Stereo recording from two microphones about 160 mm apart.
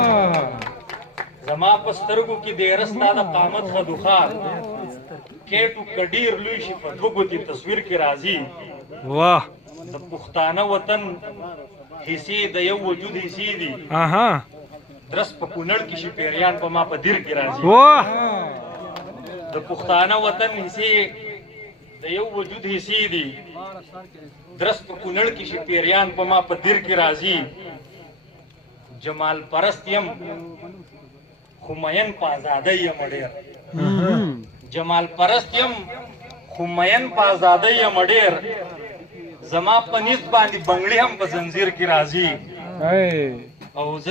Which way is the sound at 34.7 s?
40° left (ahead or behind).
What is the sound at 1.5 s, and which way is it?
A man's voice, 45° left (ahead or behind).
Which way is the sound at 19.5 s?
40° left (ahead or behind).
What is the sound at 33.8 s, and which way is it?
Speech, 30° left (ahead or behind).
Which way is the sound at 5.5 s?
45° left (ahead or behind).